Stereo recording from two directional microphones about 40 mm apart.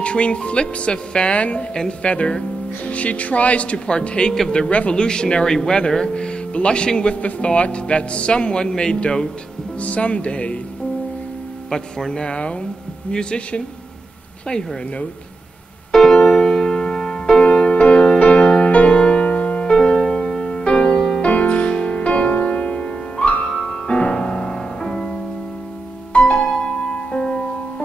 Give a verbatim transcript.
Between flips of fan and feather, she tries to partake of the revolutionary weather, blushing with the thought that someone may dote someday. But for now, musician, play her a note.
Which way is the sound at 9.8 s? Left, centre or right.
Left.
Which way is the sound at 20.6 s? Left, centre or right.
Left.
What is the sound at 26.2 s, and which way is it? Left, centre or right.
Music, centre.